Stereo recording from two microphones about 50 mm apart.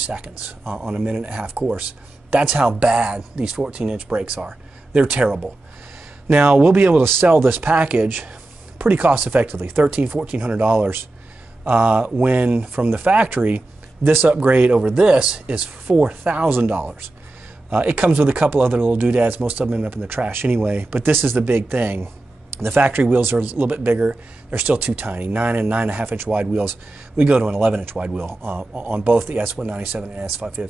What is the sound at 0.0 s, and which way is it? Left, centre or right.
Speech, right.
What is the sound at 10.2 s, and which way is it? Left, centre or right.
Speech, right.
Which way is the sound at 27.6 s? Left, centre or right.
Right.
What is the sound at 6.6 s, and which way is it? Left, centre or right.
Speech, right.